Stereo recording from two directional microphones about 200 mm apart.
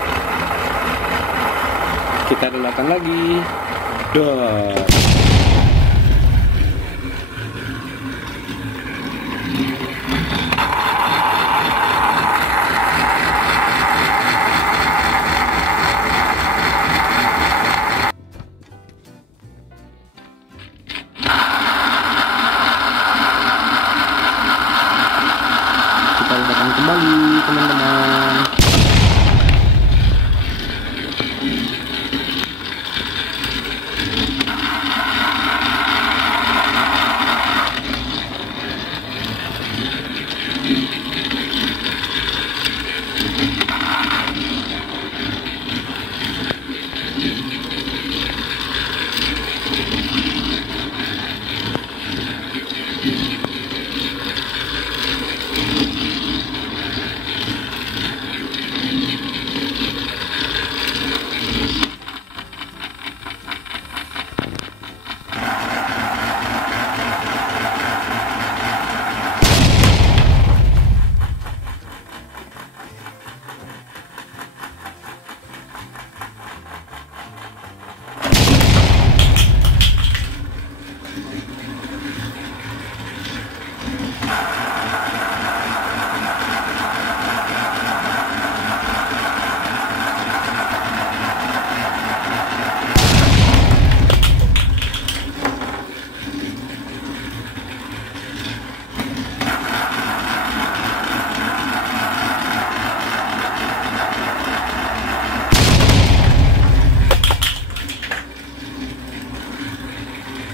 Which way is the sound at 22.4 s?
15° right (ahead or behind).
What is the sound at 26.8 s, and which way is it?
Speech, 15° right (ahead or behind).